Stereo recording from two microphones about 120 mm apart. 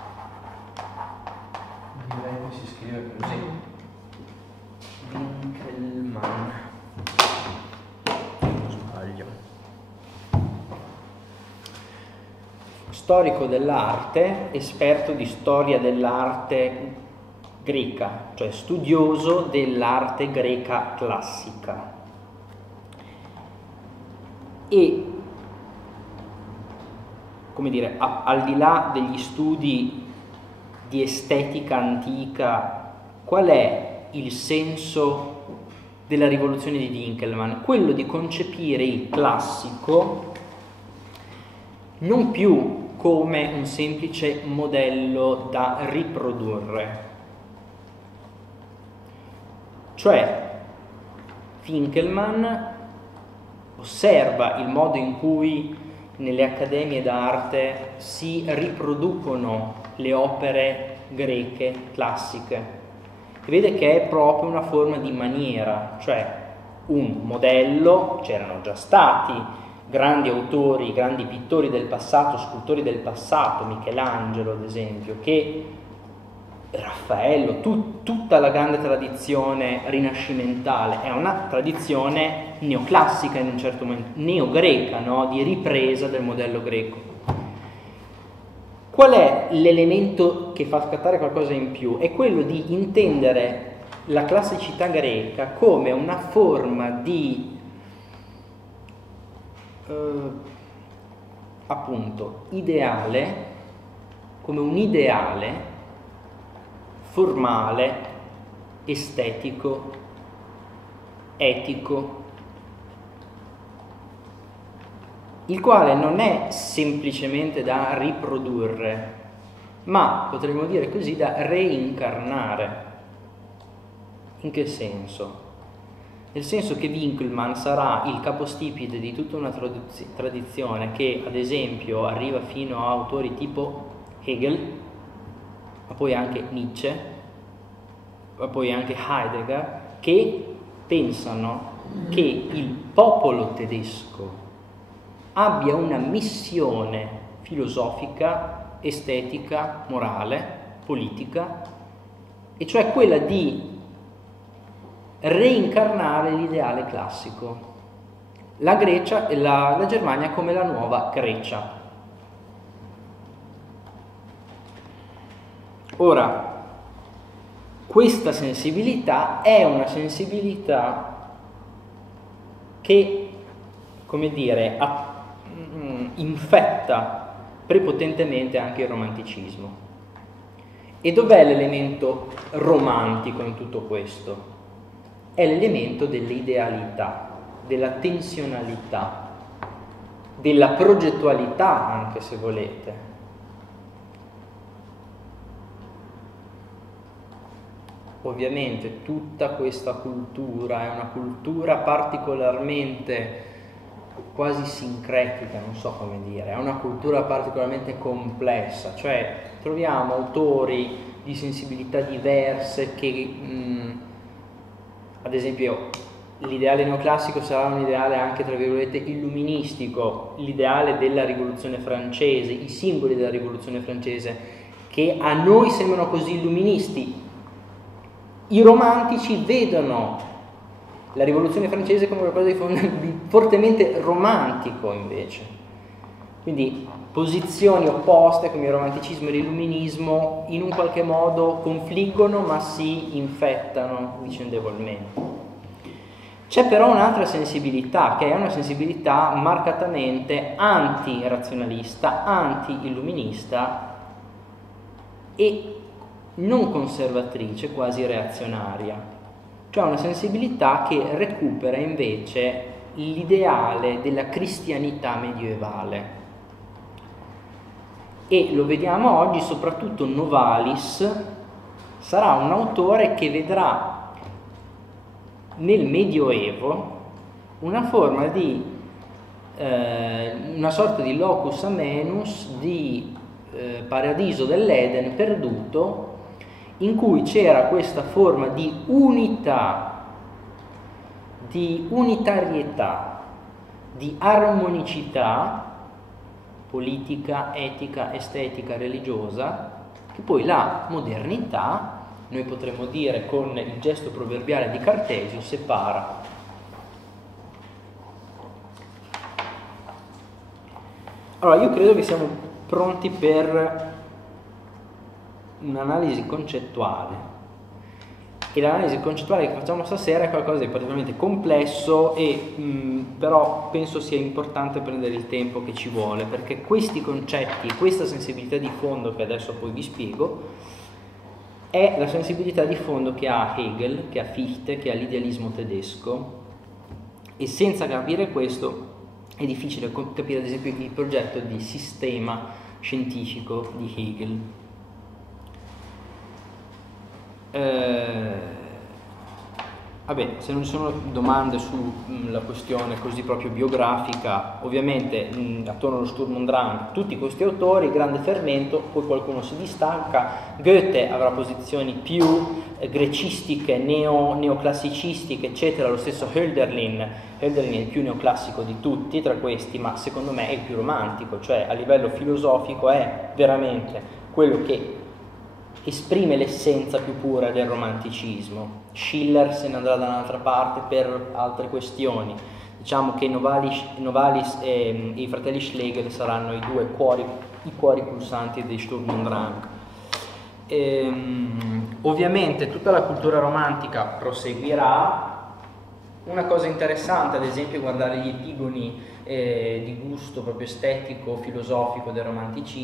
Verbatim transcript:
Direi che si scrive così. Winkelmann. Non sbaglio. Storico dell'arte, esperto di storia dell'arte greca, cioè studioso dell'arte greca classica. E, come dire, a, al di là degli studi di estetica antica, qual è il senso della rivoluzione di Winkelmann? Quello di concepire il classico non più come un semplice modello da riprodurre. Cioè, Winkelmann osserva il modo in cui nelle accademie d'arte si riproducono le opere greche classiche e vede che è proprio una forma di maniera, cioè un modello. C'erano già stati grandi autori, grandi pittori del passato, scultori del passato, Michelangelo ad esempio, che Raffaello, tu, tutta la grande tradizione rinascimentale è una tradizione neoclassica in un certo momento, neogreca, no? Di ripresa del modello greco. Qual è l'elemento che fa scattare qualcosa in più? È quello di intendere la classicità greca come una forma di eh, appunto ideale, come un ideale formale, estetico, etico, il quale non è semplicemente da riprodurre, ma potremmo dire così da reincarnare. In che senso? Nel senso che Winkelmann sarà il capostipite di tutta una tradizione che ad esempio arriva fino a autori tipo Hegel, ma poi anche Nietzsche, ma poi anche Heidegger, che pensano che il popolo tedesco abbia una missione filosofica, estetica, morale, politica, e cioè quella di reincarnare l'ideale classico. La Grecia e la, la Germania come la nuova Grecia. Ora, questa sensibilità è una sensibilità che, come dire, a, mh, infetta prepotentemente anche il romanticismo. E dov'è l'elemento romantico in tutto questo? È l'elemento dell'idealità, della tensionalità, della progettualità, anche se volete. Ovviamente tutta questa cultura è una cultura particolarmente quasi sincretica, non so come dire, è una cultura particolarmente complessa, cioè troviamo autori di sensibilità diverse che mh, Ad esempio, l'ideale neoclassico sarà un ideale anche, tra virgolette, illuministico, l'ideale della rivoluzione francese, i simboli della rivoluzione francese, che a noi sembrano così illuministi. I romantici vedono la rivoluzione francese come qualcosa di, di fortemente romantico, invece. Quindi posizioni opposte come il romanticismo e l'illuminismo in un qualche modo confliggono, ma si infettano vicendevolmente. C'è però un'altra sensibilità, che è una sensibilità marcatamente anti-razionalista, anti-illuminista e non conservatrice, quasi reazionaria, cioè una sensibilità che recupera invece l'ideale della cristianità medievale. E lo vediamo oggi, soprattutto Novalis sarà un autore che vedrà nel Medioevo una forma di, eh, una sorta di locus amenus, di eh, paradiso dell'Eden perduto, in cui c'era questa forma di unità, di unitarietà, di armonicità politica, etica, estetica, religiosa, che poi la modernità, noi potremmo dire con il gesto proverbiale di Cartesio, separa. Allora, io credo che siamo pronti per un'analisi concettuale, e l'analisi concettuale che facciamo stasera è qualcosa di particolarmente complesso e mh, però penso sia importante prendere il tempo che ci vuole, perché questi concetti, questa sensibilità di fondo che adesso poi vi spiego, è la sensibilità di fondo che ha Hegel, che ha Fichte, che ha l'idealismo tedesco, e senza capire questo è difficile capire ad esempio il progetto di sistema scientifico di Hegel. Eh, vabbè, se non ci sono domande sulla questione così proprio biografica, ovviamente mh, attorno allo Sturm und Drang tutti questi autori, grande fermento, poi qualcuno si distacca. Goethe avrà posizioni più eh, grecistiche, neo, neoclassicistiche, eccetera. Lo stesso Hölderlin, Hölderlin è il più neoclassico di tutti tra questi, ma secondo me è il più romantico, cioè a livello filosofico è veramente quello che esprime l'essenza più pura del romanticismo. Schiller se ne andrà da un'altra parte per altre questioni. Diciamo che Novalis, Novalis e, e i fratelli Schlegel saranno i due cuori, i cuori pulsanti di Sturm und Drang. Ehm, ovviamente tutta la cultura romantica proseguirà. Una cosa interessante, ad esempio, è guardare gli epigoni eh, di gusto proprio estetico, filosofico del romanticismo.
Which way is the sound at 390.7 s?
Centre (ahead or behind).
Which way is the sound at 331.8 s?
5° right (ahead or behind).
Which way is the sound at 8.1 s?
20° right (ahead or behind).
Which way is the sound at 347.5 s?
5° right (ahead or behind).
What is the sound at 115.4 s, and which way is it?
A woman's voice, 5° right (ahead or behind).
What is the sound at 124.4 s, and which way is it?
Speech, 5° right (ahead or behind).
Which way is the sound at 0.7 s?
5° right (ahead or behind).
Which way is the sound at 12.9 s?
5° right (ahead or behind).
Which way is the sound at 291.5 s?
5° right (ahead or behind).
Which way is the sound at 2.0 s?
5° right (ahead or behind).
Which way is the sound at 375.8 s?
5° right (ahead or behind).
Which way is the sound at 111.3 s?
5° right (ahead or behind).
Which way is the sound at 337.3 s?
5° right (ahead or behind).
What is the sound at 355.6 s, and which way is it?
Speech, 5° right (ahead or behind).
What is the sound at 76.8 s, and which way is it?
A man's voice, 5° right (ahead or behind).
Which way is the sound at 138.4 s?
5° right (ahead or behind).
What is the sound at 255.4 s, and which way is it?
Speech, 5° right (ahead or behind).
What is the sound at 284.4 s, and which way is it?
Speech, 5° right (ahead or behind).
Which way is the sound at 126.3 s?
5° right (ahead or behind).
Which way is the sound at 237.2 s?
5° right (ahead or behind).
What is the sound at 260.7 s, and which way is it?
A man's voice, 5° right (ahead or behind).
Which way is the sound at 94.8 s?
5° right (ahead or behind).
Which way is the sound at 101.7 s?
5° right (ahead or behind).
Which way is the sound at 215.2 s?
5° right (ahead or behind).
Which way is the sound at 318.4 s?
5° right (ahead or behind).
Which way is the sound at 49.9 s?
5° right (ahead or behind).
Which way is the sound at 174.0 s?
5° right (ahead or behind).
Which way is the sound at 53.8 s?
5° right (ahead or behind).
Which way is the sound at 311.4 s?
5° right (ahead or behind).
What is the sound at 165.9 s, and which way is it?
A man's voice, 5° right (ahead or behind).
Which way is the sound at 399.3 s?
5° right (ahead or behind).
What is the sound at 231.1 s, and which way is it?
A man's voice, 5° right (ahead or behind).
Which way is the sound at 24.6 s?
5° right (ahead or behind).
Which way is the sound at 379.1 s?
5° right (ahead or behind).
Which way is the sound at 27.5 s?
5° right (ahead or behind).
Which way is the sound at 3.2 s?
Centre (ahead or behind).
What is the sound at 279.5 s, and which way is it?
A man's voice, 5° right (ahead or behind).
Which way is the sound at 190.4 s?
5° right (ahead or behind).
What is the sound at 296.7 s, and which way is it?
Speech, 5° right (ahead or behind).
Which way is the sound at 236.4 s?
5° right (ahead or behind).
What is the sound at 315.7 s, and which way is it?
A man's voice, 5° right (ahead or behind).